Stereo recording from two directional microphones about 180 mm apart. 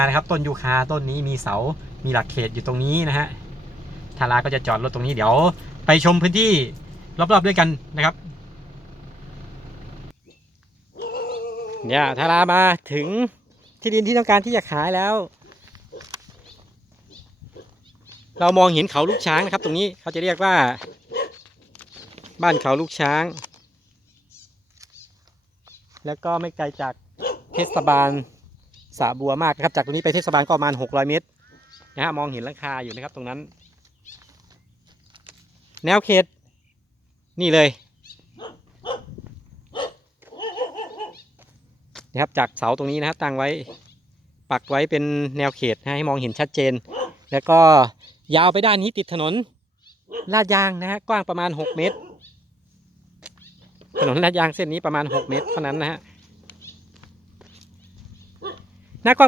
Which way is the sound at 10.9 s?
60° left (ahead or behind).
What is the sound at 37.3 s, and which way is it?
Speech, 5° right (ahead or behind).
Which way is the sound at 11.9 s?
5° right (ahead or behind).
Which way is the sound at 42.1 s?
15° right (ahead or behind).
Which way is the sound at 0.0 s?
10° right (ahead or behind).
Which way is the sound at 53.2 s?
5° right (ahead or behind).